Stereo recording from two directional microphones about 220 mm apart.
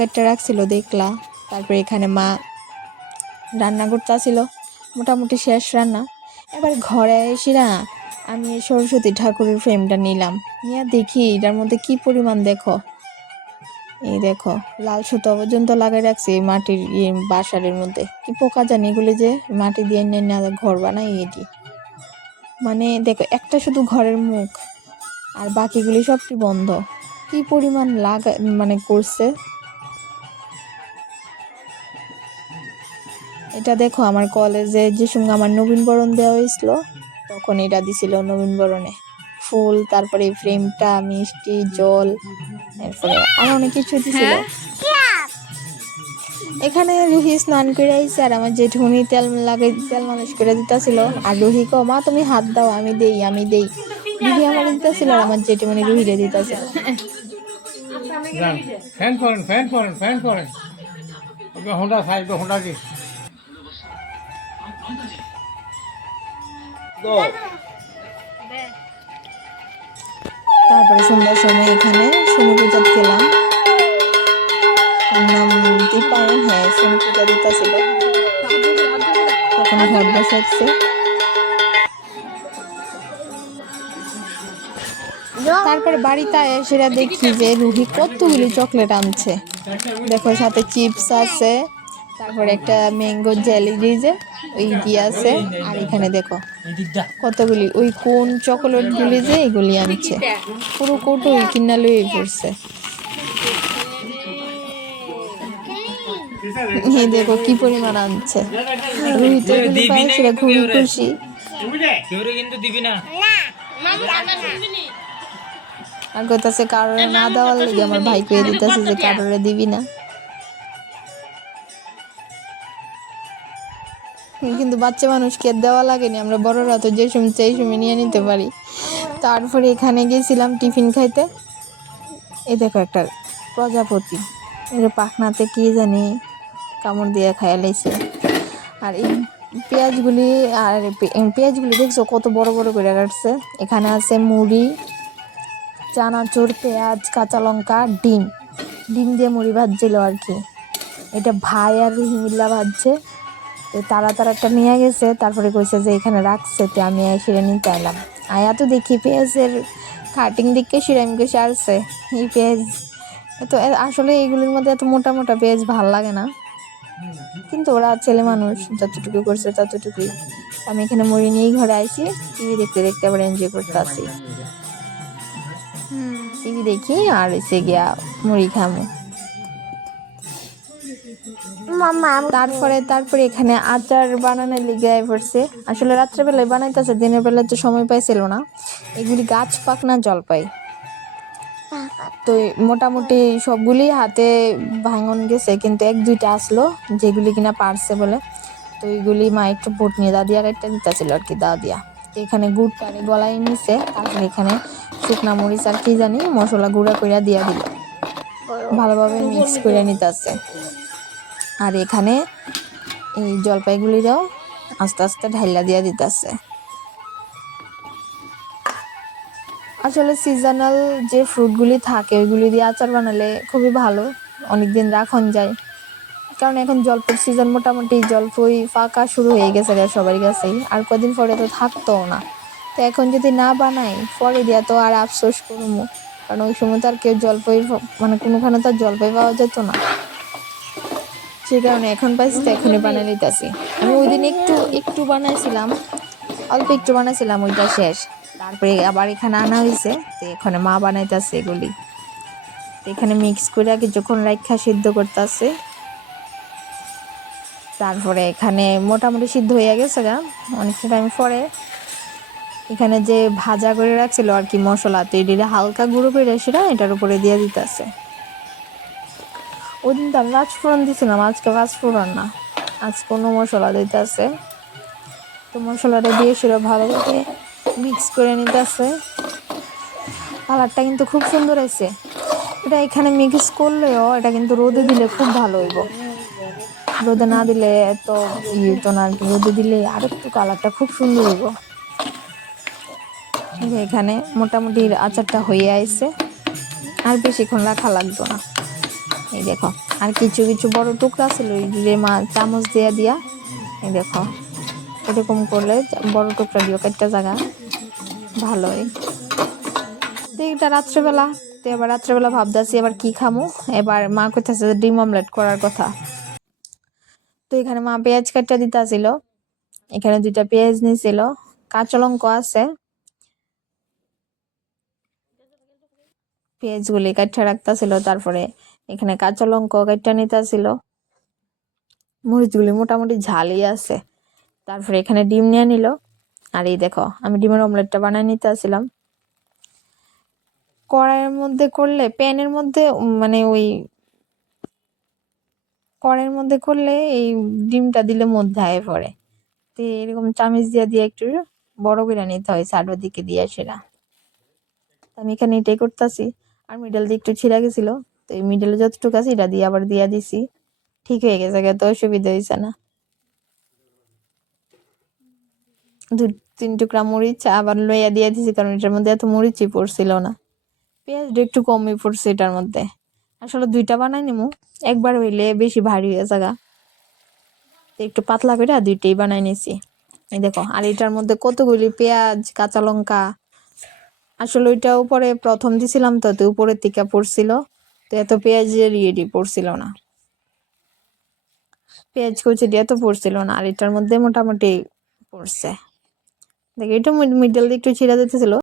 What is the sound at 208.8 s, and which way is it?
Speech, 35° right (ahead or behind).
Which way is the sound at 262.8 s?
30° right (ahead or behind).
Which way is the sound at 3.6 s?
40° right (ahead or behind).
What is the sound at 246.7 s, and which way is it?
Speech, 35° right (ahead or behind).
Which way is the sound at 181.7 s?
10° right (ahead or behind).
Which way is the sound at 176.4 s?
35° right (ahead or behind).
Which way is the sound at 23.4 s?
40° right (ahead or behind).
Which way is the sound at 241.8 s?
35° right (ahead or behind).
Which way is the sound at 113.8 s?
50° right (ahead or behind).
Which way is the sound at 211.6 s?
35° right (ahead or behind).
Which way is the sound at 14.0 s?
45° right (ahead or behind).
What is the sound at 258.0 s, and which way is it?
Speech, 30° right (ahead or behind).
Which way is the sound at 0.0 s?
40° right (ahead or behind).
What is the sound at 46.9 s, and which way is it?
A woman's voice, 40° right (ahead or behind).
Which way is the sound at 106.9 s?
45° right (ahead or behind).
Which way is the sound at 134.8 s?
35° right (ahead or behind).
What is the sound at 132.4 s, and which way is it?
Speech, 40° right (ahead or behind).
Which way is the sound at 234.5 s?
35° right (ahead or behind).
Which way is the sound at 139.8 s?
35° right (ahead or behind).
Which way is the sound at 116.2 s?
40° right (ahead or behind).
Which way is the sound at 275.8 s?
30° right (ahead or behind).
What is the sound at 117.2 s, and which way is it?
Speech, 45° right (ahead or behind).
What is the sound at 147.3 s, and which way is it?
Speech, 30° right (ahead or behind).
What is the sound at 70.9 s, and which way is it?
Music, 50° right (ahead or behind).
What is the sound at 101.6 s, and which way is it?
Speech, 40° right (ahead or behind).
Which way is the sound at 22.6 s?
40° right (ahead or behind).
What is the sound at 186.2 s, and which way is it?
A woman's voice, 10° right (ahead or behind).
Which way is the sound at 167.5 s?
40° right (ahead or behind).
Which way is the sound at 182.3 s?
35° right (ahead or behind).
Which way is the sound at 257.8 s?
30° right (ahead or behind).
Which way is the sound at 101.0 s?
30° right (ahead or behind).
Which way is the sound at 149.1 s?
30° right (ahead or behind).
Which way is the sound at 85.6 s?
40° right (ahead or behind).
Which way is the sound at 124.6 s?
40° right (ahead or behind).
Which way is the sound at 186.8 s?
35° right (ahead or behind).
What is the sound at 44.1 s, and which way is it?
Music, 5° right (ahead or behind).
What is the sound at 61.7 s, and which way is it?
Speech, 30° left (ahead or behind).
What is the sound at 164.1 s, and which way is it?
Speech, 35° right (ahead or behind).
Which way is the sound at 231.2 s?
35° right (ahead or behind).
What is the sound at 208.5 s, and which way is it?
Dog, 15° right (ahead or behind).